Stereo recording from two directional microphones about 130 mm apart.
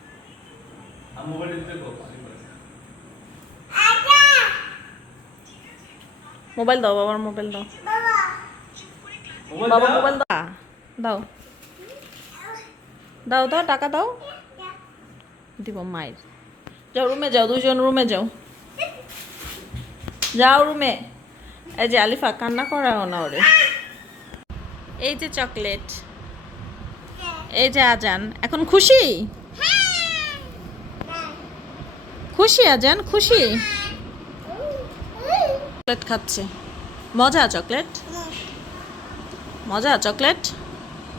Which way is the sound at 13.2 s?
25° right (ahead or behind).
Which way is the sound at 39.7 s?
Centre (ahead or behind).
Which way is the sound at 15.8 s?
25° right (ahead or behind).